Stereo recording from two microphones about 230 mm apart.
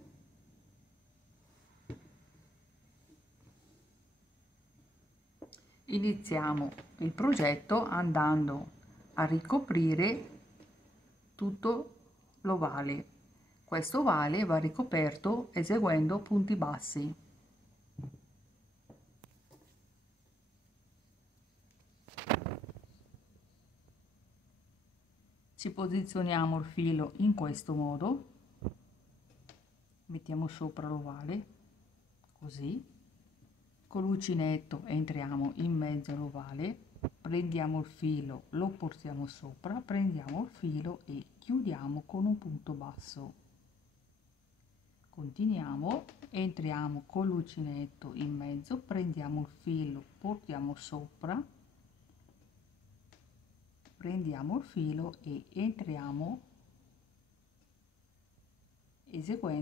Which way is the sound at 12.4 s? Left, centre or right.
Centre.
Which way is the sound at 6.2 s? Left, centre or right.
Centre.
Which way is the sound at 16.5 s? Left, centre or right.
Centre.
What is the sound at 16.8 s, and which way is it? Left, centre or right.
Speech, left.